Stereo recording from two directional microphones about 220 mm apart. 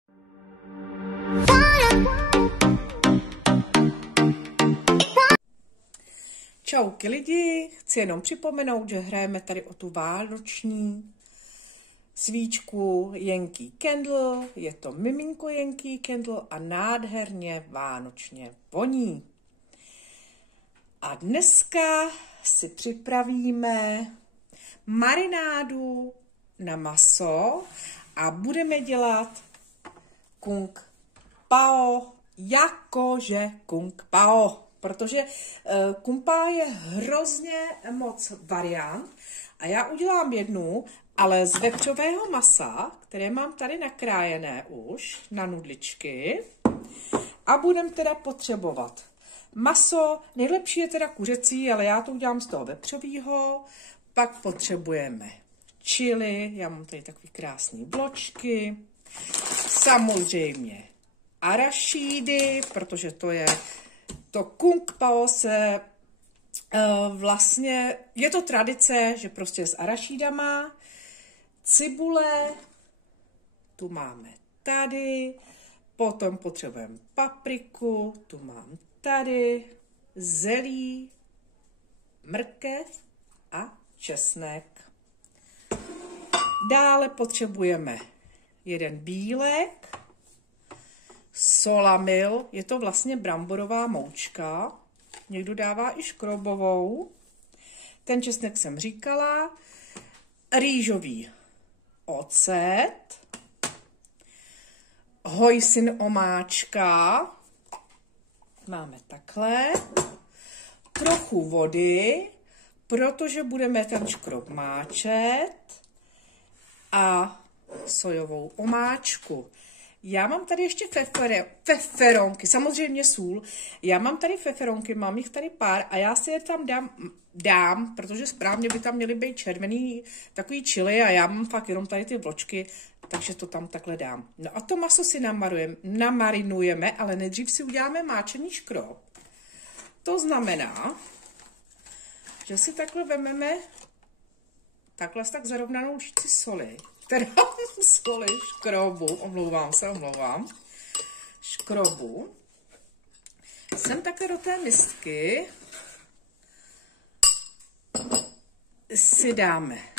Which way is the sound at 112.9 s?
40° left (ahead or behind).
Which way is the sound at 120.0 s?
30° left (ahead or behind).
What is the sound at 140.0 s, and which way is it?
Speech, 45° left (ahead or behind).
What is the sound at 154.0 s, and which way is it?
Speech, 45° left (ahead or behind).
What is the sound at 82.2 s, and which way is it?
A woman's voice, 30° left (ahead or behind).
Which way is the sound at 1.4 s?
Centre (ahead or behind).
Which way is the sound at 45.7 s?
30° left (ahead or behind).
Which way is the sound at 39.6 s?
35° left (ahead or behind).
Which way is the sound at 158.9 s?
50° left (ahead or behind).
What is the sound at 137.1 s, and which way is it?
Speech, 40° left (ahead or behind).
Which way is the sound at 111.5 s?
50° left (ahead or behind).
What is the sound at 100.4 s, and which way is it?
Speech, 35° left (ahead or behind).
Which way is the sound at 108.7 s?
25° left (ahead or behind).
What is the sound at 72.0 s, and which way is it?
A woman's voice, 55° left (ahead or behind).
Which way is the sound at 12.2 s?
25° left (ahead or behind).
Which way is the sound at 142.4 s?
45° left (ahead or behind).